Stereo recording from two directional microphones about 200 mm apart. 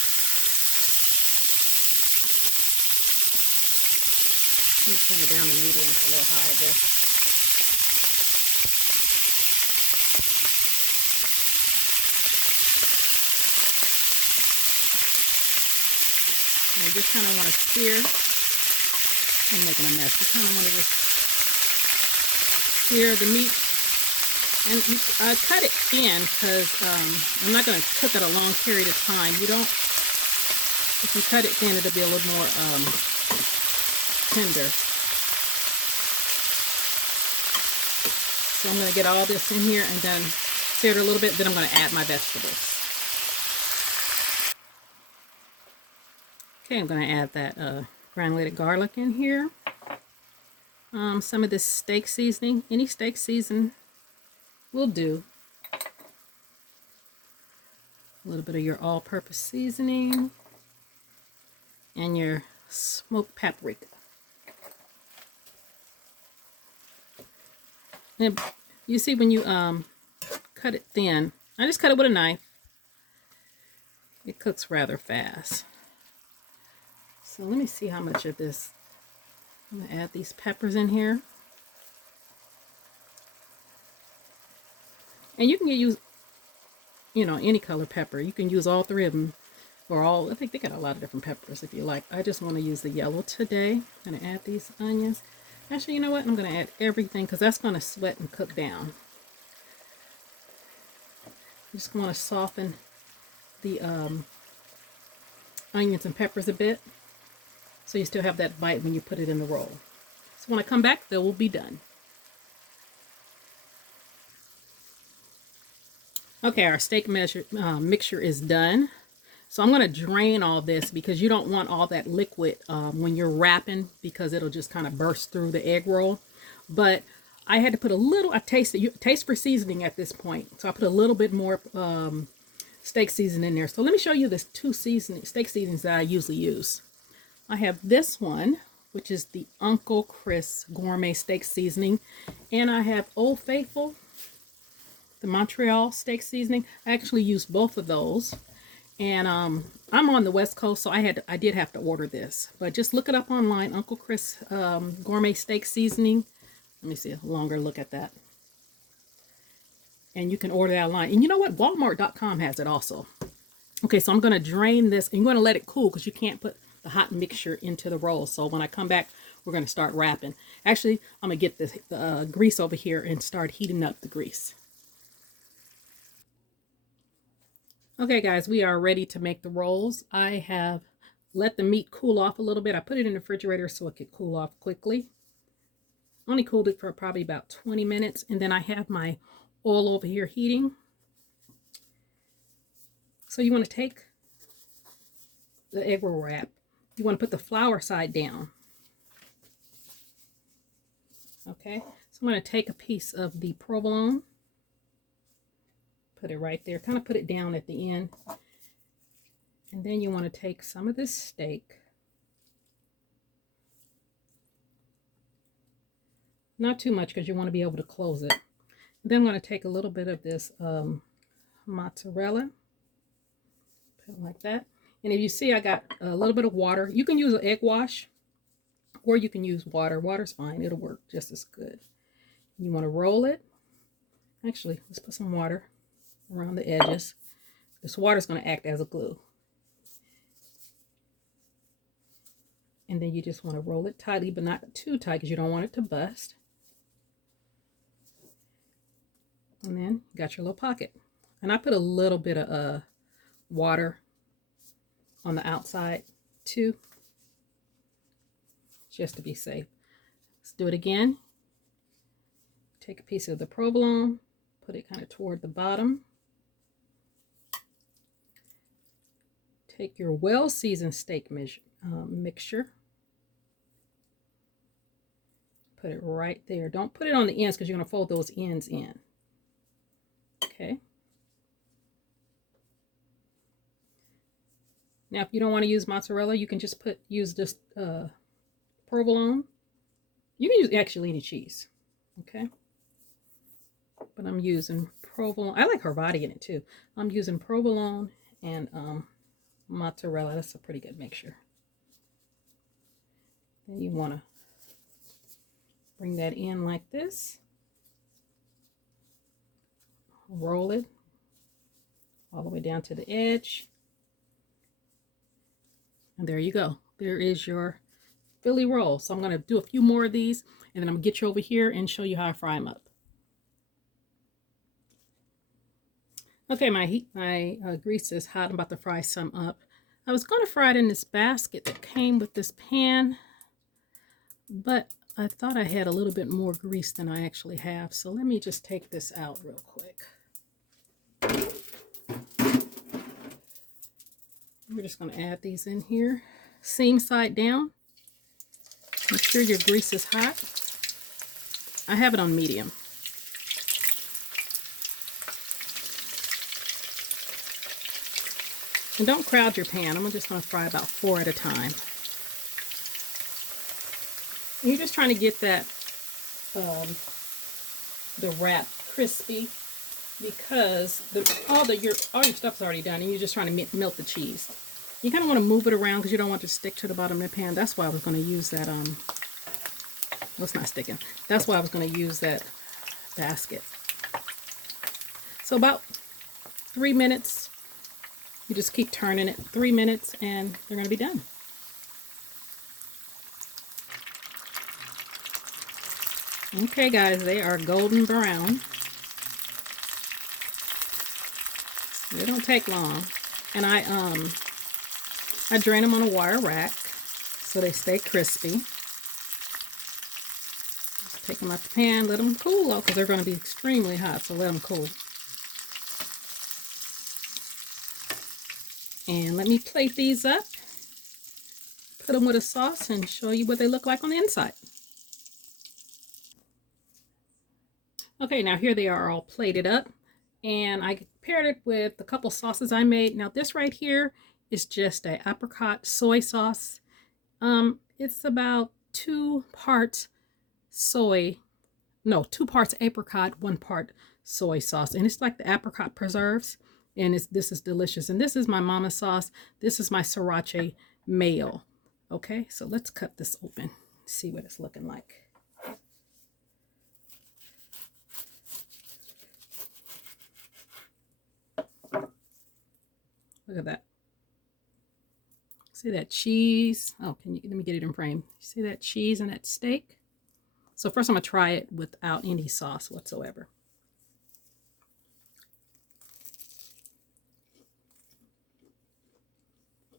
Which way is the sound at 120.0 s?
60° left (ahead or behind).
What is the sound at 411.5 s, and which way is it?
Frying, 50° left (ahead or behind).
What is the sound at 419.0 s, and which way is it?
Frying, 50° left (ahead or behind).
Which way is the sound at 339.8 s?
25° left (ahead or behind).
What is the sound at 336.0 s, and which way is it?
Speech, 55° left (ahead or behind).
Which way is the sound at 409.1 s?
10° right (ahead or behind).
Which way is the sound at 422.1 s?
55° left (ahead or behind).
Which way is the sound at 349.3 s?
55° left (ahead or behind).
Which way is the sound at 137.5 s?
45° left (ahead or behind).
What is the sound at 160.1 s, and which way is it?
Speech, 40° left (ahead or behind).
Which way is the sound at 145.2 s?
45° left (ahead or behind).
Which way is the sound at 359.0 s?
55° left (ahead or behind).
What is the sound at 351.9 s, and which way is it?
Speech, 55° left (ahead or behind).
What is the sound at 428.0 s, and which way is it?
Frying, 30° left (ahead or behind).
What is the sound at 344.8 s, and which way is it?
Speech, 40° left (ahead or behind).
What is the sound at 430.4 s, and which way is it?
Speech, 60° left (ahead or behind).